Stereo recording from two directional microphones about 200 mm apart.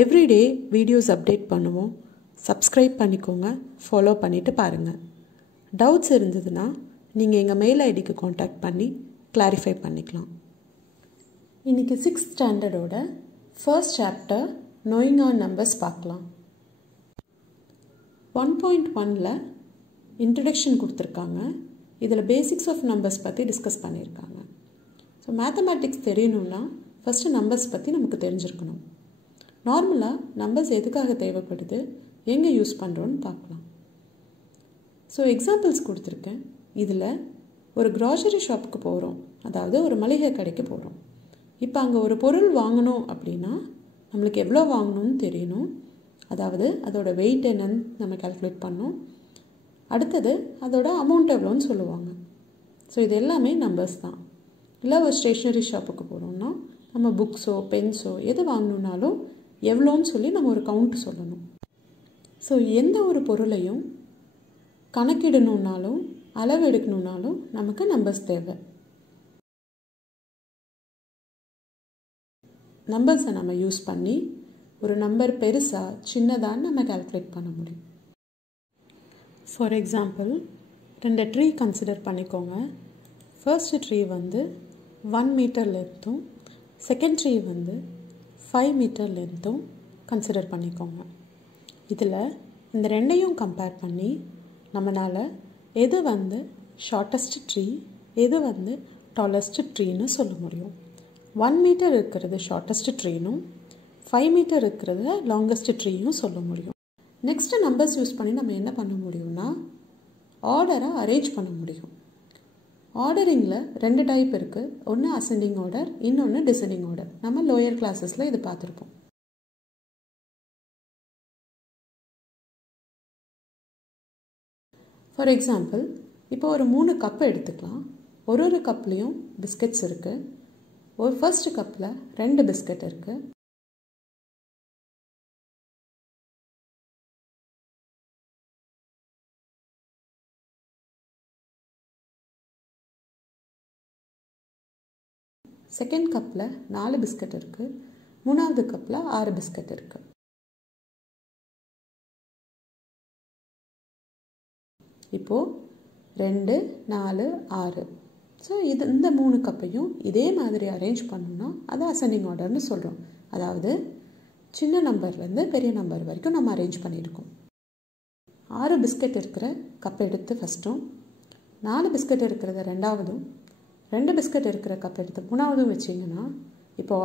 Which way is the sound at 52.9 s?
25° left (ahead or behind).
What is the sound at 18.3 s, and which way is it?
A woman's voice, 30° left (ahead or behind).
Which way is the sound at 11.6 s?
20° left (ahead or behind).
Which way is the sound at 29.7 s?
25° left (ahead or behind).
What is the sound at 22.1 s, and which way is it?
A woman's voice, 30° left (ahead or behind).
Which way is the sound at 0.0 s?
40° left (ahead or behind).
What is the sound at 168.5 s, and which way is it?
A woman's voice, 15° left (ahead or behind).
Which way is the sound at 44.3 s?
25° left (ahead or behind).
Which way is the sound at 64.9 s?
25° left (ahead or behind).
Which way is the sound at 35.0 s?
30° left (ahead or behind).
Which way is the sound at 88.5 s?
25° left (ahead or behind).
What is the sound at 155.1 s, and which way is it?
A woman's voice, 20° left (ahead or behind).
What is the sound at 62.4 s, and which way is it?
A woman's voice, 25° left (ahead or behind).